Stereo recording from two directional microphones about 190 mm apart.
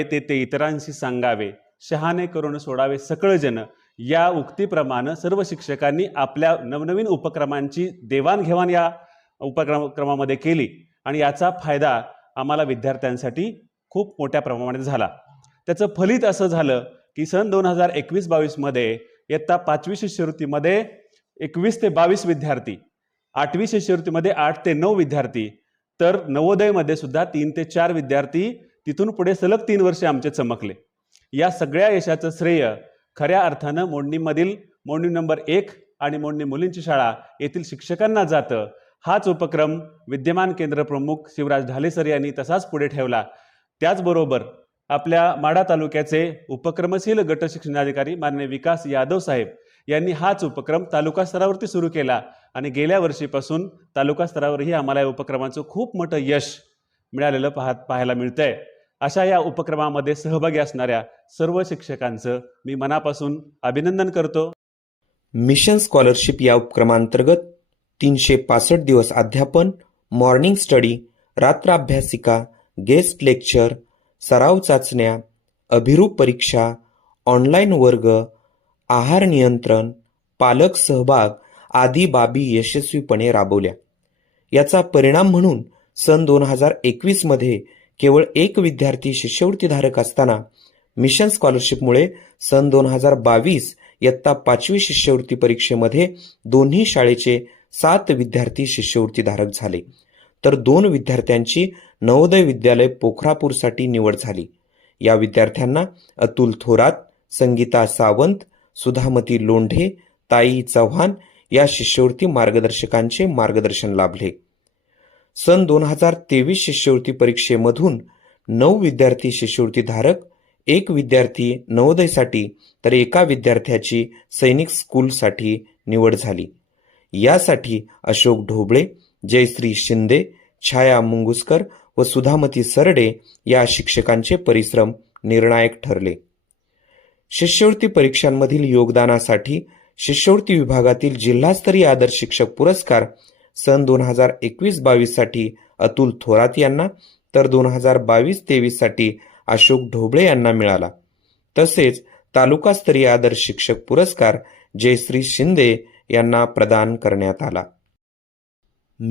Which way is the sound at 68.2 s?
40° left (ahead or behind).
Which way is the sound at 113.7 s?
35° left (ahead or behind).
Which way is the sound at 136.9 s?
35° left (ahead or behind).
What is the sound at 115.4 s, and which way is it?
Speech, 35° left (ahead or behind).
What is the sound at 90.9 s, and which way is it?
Speech, 35° left (ahead or behind).